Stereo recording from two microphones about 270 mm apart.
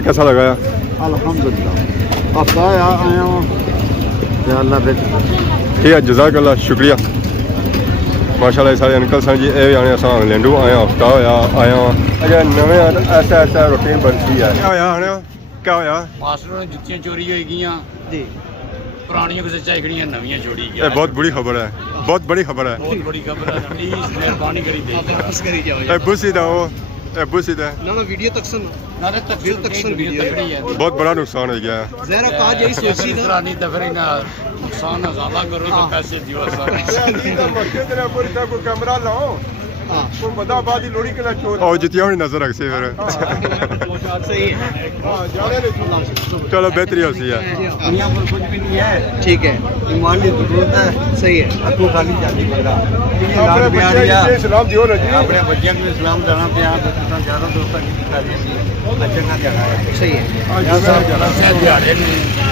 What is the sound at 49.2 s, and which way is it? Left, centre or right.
Speech, right.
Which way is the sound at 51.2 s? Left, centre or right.
Right.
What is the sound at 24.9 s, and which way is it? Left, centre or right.
Speech, right.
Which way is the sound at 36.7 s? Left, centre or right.
Right.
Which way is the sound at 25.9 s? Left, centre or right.
Centre.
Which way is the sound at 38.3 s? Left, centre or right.
Centre.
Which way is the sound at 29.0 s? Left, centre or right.
Right.